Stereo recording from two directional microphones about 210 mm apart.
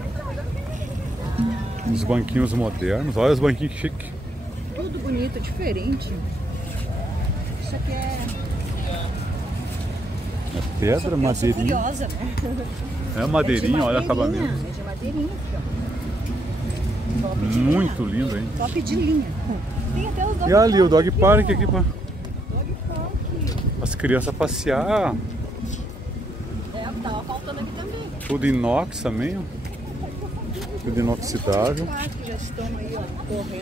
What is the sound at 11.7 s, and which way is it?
Speech, 35° right (ahead or behind).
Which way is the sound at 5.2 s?
45° right (ahead or behind).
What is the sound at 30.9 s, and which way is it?
Speech, 15° right (ahead or behind).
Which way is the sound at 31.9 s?
40° right (ahead or behind).